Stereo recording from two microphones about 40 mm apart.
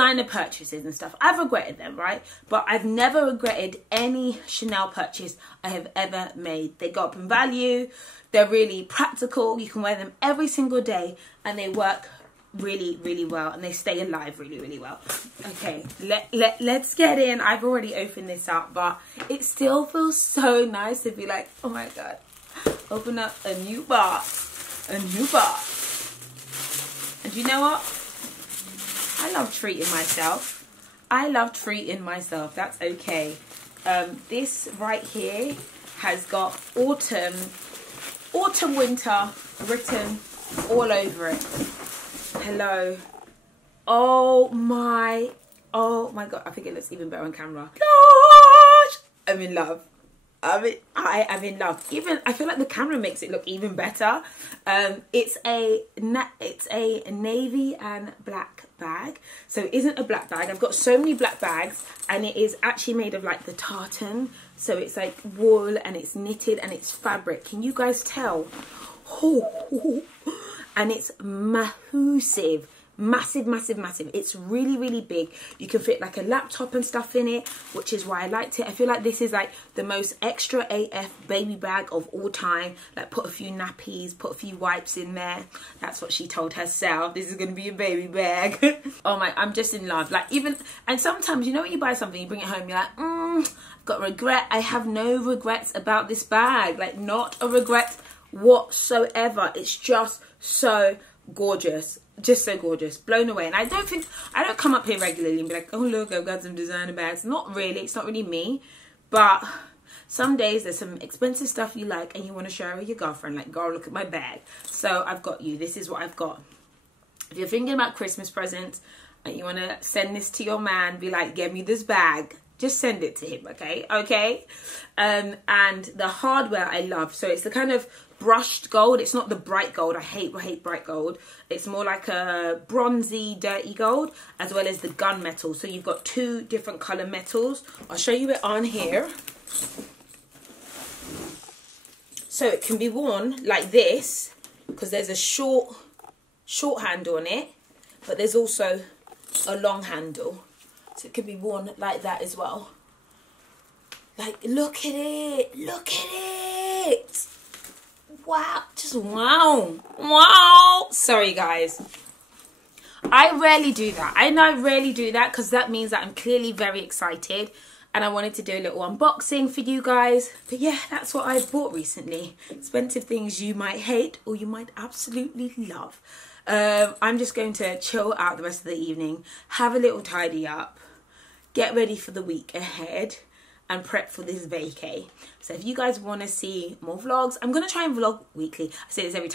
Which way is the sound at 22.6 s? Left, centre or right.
Right.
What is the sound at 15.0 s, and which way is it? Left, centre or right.
Speech, right.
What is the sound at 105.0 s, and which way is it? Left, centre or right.
A man's voice, centre.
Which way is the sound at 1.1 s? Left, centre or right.
Right.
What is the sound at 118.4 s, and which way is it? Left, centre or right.
Speech, right.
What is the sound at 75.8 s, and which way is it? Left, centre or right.
Speech, centre.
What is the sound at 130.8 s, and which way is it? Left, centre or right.
Speech, centre.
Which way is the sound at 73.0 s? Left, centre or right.
Centre.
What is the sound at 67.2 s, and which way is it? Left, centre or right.
Speech, right.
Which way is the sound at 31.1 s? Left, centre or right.
Right.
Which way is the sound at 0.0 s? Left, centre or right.
Right.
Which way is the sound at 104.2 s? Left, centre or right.
Centre.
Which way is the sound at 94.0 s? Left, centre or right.
Right.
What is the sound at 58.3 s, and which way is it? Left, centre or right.
Speech, right.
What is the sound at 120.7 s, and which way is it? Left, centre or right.
Speech, right.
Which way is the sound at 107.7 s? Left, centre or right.
Right.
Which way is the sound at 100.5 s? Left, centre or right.
Right.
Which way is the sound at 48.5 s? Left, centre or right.
Right.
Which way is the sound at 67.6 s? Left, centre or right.
Right.